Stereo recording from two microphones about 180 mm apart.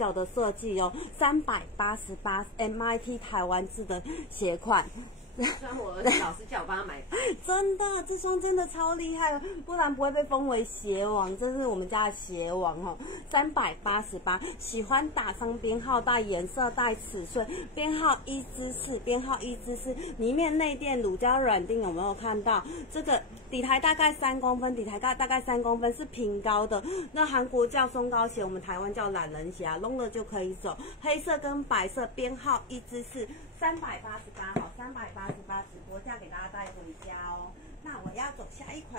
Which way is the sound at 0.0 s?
35° left (ahead or behind).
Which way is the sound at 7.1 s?
30° left (ahead or behind).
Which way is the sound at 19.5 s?
35° left (ahead or behind).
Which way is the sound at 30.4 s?
30° left (ahead or behind).